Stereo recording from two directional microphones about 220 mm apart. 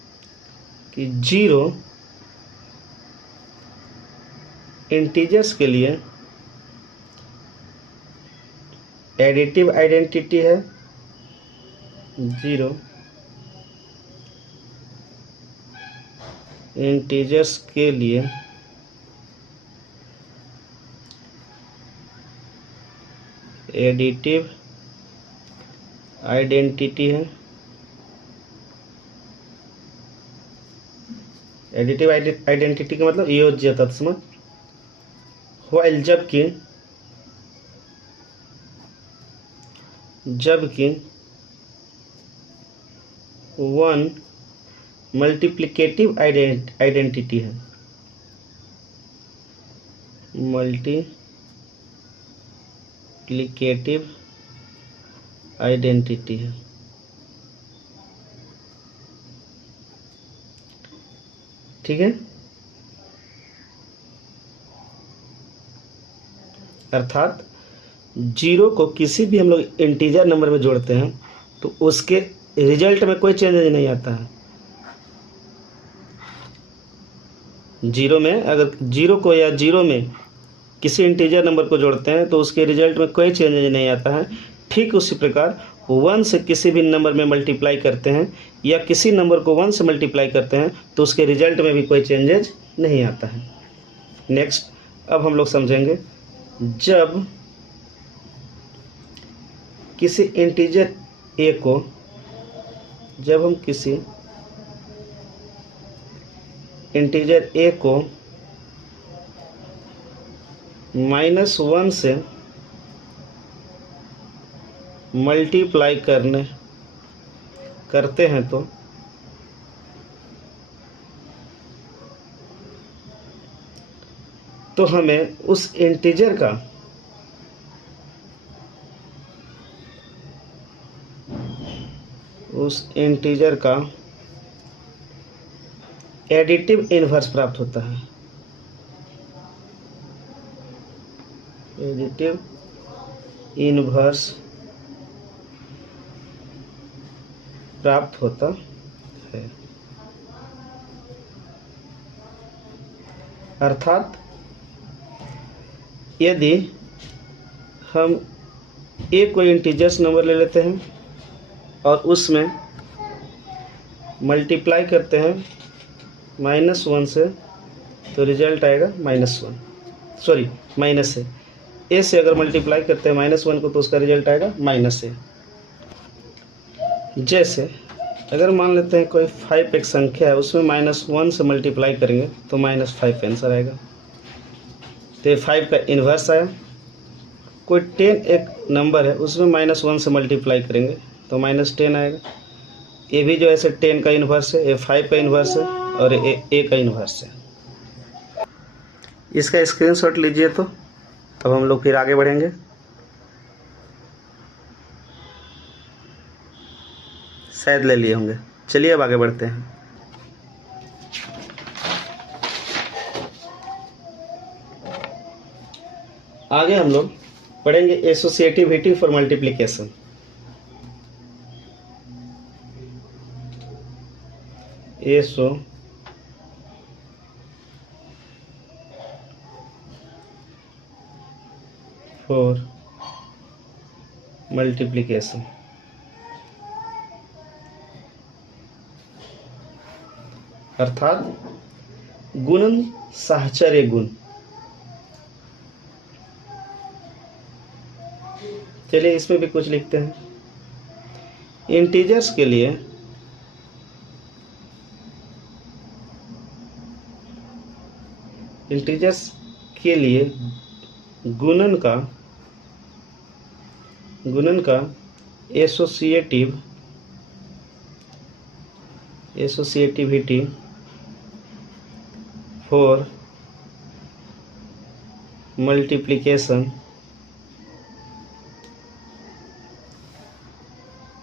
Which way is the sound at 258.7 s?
35° right (ahead or behind).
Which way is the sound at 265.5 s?
30° right (ahead or behind).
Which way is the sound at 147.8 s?
35° right (ahead or behind).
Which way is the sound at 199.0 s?
15° right (ahead or behind).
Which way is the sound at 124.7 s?
35° right (ahead or behind).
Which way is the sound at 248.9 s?
35° right (ahead or behind).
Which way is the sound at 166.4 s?
35° right (ahead or behind).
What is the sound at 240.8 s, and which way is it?
Speech, 30° right (ahead or behind).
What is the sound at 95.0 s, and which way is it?
Speech, 30° right (ahead or behind).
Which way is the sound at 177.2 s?
30° right (ahead or behind).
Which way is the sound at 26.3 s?
30° right (ahead or behind).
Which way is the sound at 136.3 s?
35° right (ahead or behind).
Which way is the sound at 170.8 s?
30° right (ahead or behind).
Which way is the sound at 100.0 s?
35° right (ahead or behind).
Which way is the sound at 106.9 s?
35° right (ahead or behind).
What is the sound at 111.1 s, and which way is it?
Speech, 35° right (ahead or behind).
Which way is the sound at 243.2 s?
35° right (ahead or behind).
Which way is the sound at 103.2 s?
30° right (ahead or behind).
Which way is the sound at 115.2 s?
30° right (ahead or behind).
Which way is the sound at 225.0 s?
35° right (ahead or behind).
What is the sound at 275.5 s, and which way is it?
Speech, 30° right (ahead or behind).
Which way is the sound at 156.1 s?
30° right (ahead or behind).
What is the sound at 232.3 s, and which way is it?
Speech, 35° right (ahead or behind).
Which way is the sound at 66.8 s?
30° right (ahead or behind).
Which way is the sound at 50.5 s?
30° right (ahead or behind).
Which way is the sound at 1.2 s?
35° right (ahead or behind).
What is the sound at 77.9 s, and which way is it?
Speech, 30° right (ahead or behind).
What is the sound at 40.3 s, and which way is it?
Speech, 35° right (ahead or behind).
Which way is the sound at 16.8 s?
30° right (ahead or behind).